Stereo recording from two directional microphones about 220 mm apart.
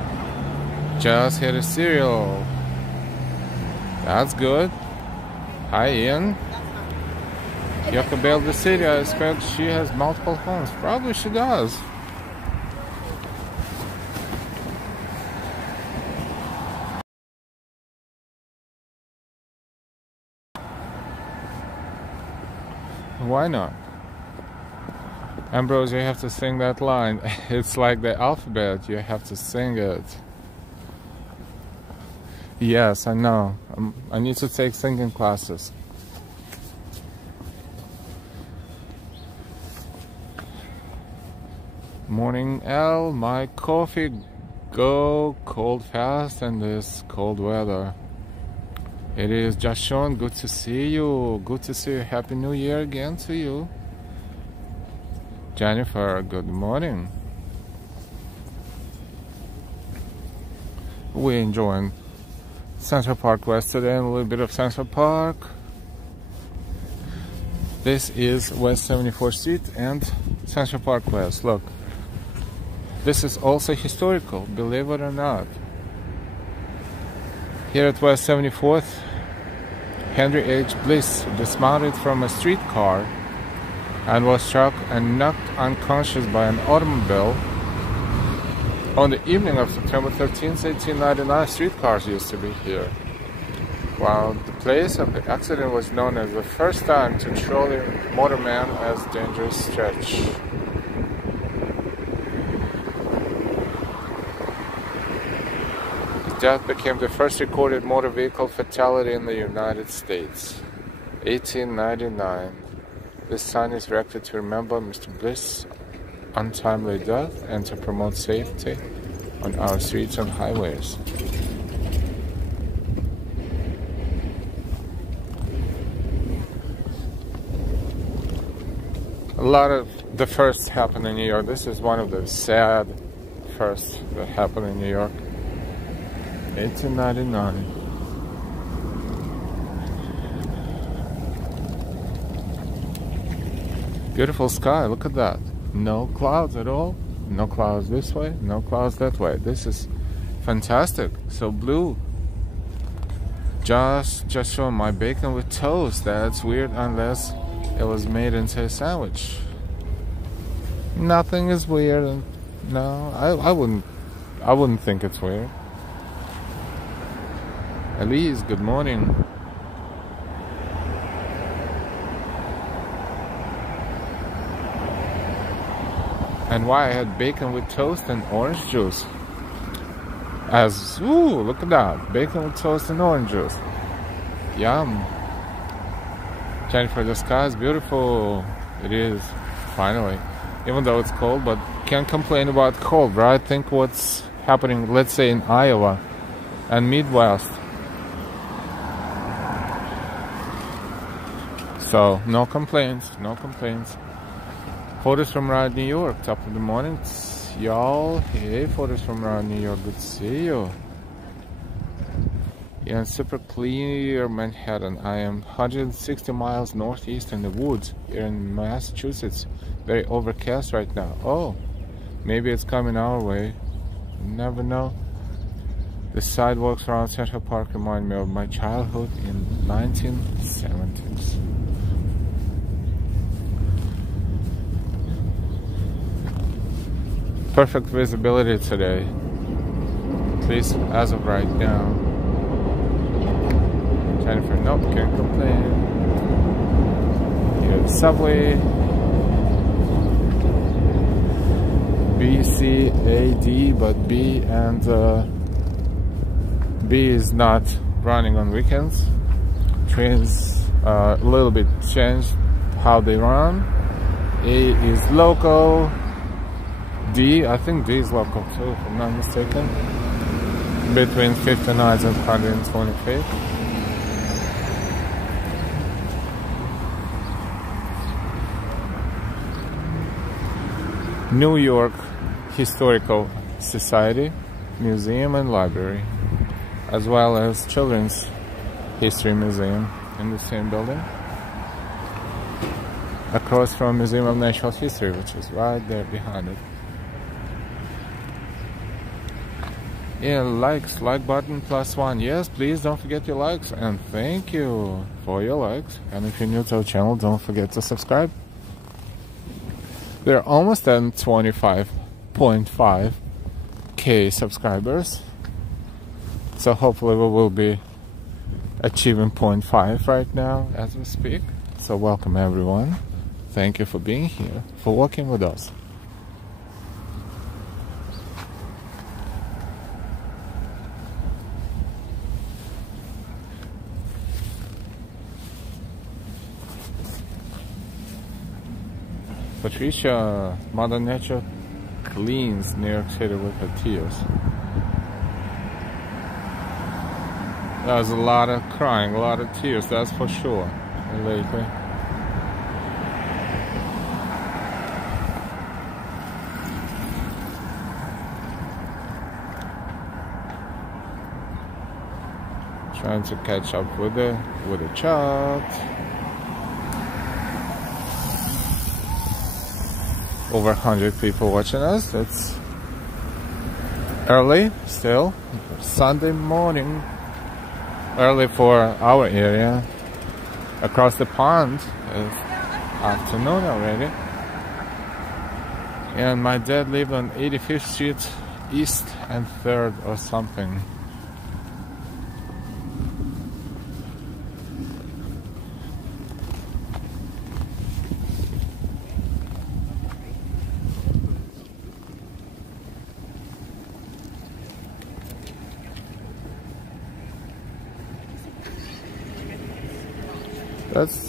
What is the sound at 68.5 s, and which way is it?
Speech, 25° left (ahead or behind).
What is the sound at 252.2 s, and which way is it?
Speech, 5° left (ahead or behind).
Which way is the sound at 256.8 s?
15° left (ahead or behind).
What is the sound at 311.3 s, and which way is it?
Speech, 30° left (ahead or behind).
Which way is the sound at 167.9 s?
5° left (ahead or behind).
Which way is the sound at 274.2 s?
45° left (ahead or behind).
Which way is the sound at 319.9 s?
15° left (ahead or behind).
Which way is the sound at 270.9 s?
10° left (ahead or behind).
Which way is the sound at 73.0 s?
Centre (ahead or behind).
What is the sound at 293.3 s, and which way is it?
Speech, 10° left (ahead or behind).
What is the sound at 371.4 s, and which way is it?
Speech, centre (ahead or behind).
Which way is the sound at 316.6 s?
25° left (ahead or behind).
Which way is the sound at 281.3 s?
10° left (ahead or behind).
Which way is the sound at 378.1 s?
5° left (ahead or behind).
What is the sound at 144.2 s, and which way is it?
Speech, centre (ahead or behind).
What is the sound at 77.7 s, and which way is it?
Speech, centre (ahead or behind).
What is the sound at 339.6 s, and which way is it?
Speech, 5° left (ahead or behind).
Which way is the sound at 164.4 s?
10° left (ahead or behind).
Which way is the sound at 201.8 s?
10° left (ahead or behind).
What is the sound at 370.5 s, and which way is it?
Speech, 5° left (ahead or behind).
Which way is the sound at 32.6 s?
10° right (ahead or behind).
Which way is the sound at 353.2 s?
35° left (ahead or behind).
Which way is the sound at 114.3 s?
5° left (ahead or behind).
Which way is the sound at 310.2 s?
20° left (ahead or behind).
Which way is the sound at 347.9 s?
5° left (ahead or behind).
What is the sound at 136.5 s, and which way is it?
Speech, 15° left (ahead or behind).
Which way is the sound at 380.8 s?
10° left (ahead or behind).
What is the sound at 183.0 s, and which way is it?
Speech, 10° left (ahead or behind).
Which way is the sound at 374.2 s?
10° left (ahead or behind).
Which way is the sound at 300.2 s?
5° left (ahead or behind).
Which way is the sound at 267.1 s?
10° left (ahead or behind).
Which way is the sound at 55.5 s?
5° left (ahead or behind).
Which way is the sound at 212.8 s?
5° left (ahead or behind).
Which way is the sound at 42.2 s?
10° left (ahead or behind).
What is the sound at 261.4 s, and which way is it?
Speech, 15° left (ahead or behind).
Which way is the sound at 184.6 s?
5° left (ahead or behind).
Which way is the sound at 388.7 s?
Centre (ahead or behind).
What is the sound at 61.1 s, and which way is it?
Speech, 5° right (ahead or behind).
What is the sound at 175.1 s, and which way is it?
Vehicle, 40° left (ahead or behind).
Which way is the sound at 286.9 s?
5° left (ahead or behind).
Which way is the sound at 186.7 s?
5° left (ahead or behind).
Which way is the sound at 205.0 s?
5° left (ahead or behind).